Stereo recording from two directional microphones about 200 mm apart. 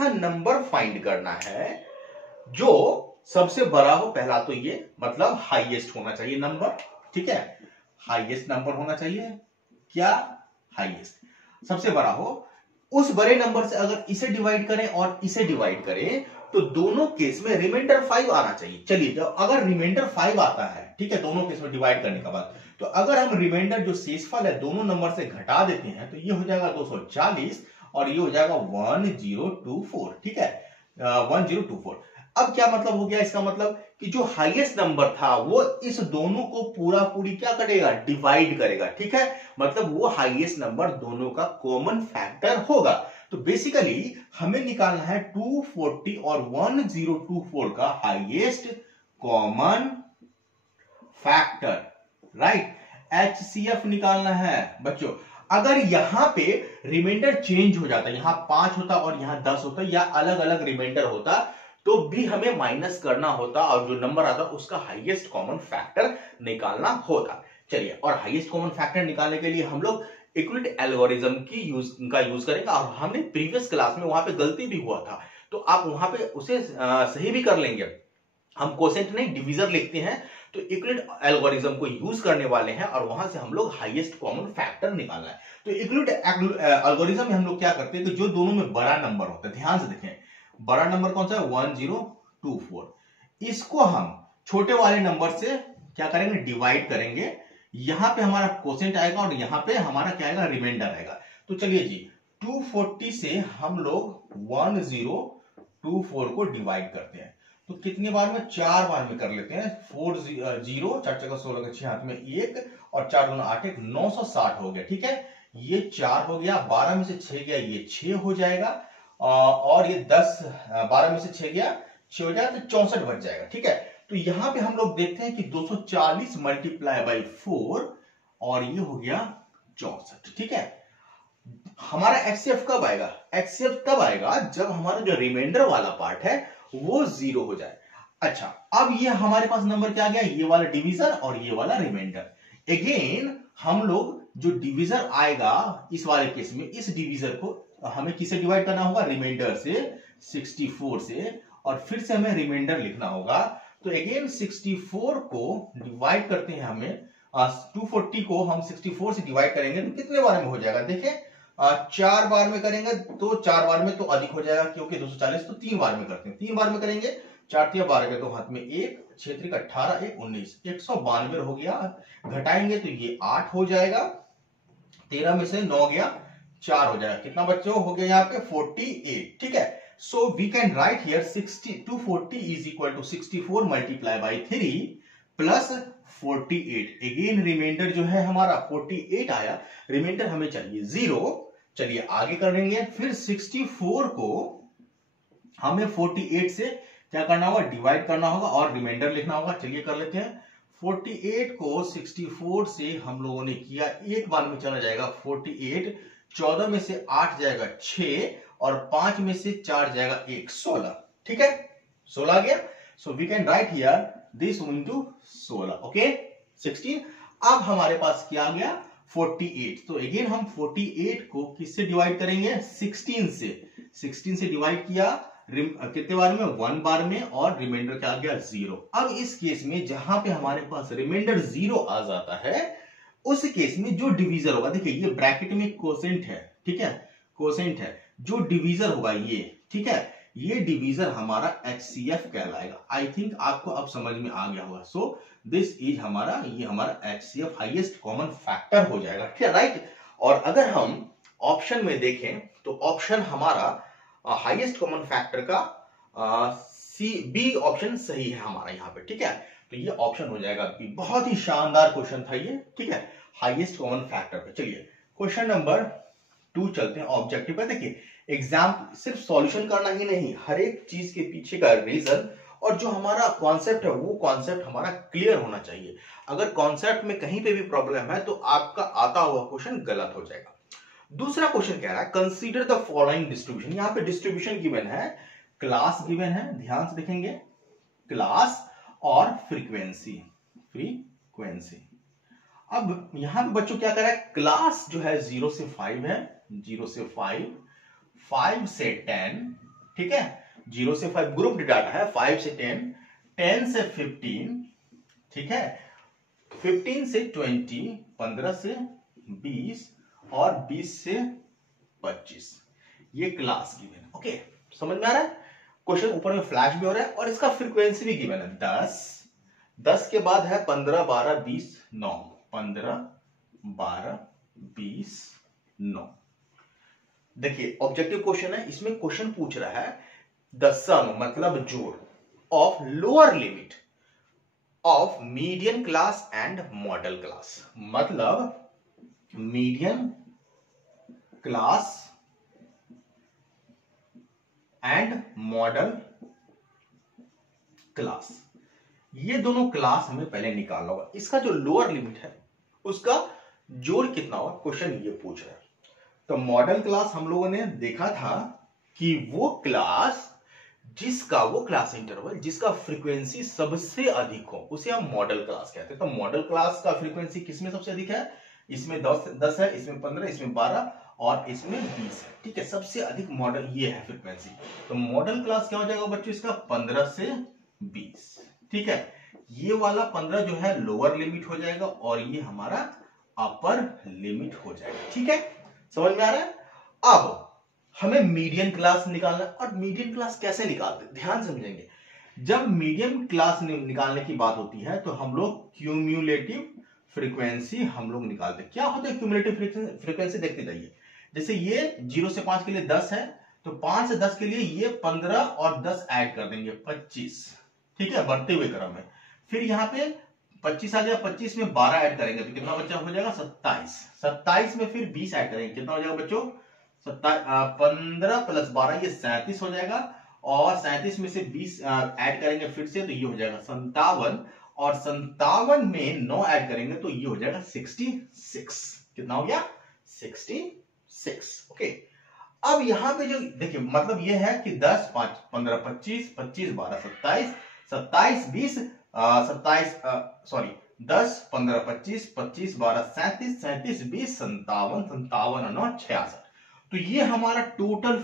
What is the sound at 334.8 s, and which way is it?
Speech, centre (ahead or behind).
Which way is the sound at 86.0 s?
15° right (ahead or behind).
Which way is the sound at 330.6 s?
10° right (ahead or behind).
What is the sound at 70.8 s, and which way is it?
A man's voice, 5° right (ahead or behind).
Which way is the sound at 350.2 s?
10° right (ahead or behind).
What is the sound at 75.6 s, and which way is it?
A man's voice, 5° right (ahead or behind).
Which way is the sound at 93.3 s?
20° right (ahead or behind).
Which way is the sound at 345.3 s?
5° right (ahead or behind).